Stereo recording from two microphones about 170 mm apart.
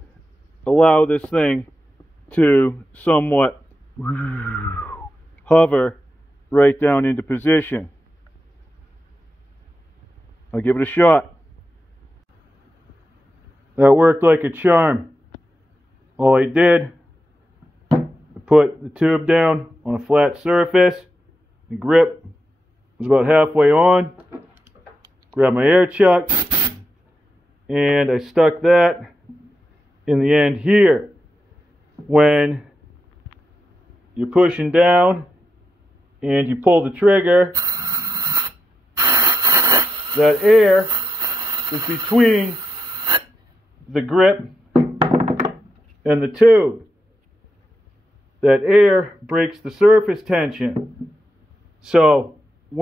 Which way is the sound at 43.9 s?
Centre (ahead or behind).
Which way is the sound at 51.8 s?
5° right (ahead or behind).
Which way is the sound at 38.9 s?
15° right (ahead or behind).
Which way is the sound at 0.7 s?
5° left (ahead or behind).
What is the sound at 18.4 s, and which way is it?
Speech, 5° right (ahead or behind).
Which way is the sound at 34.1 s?
5° right (ahead or behind).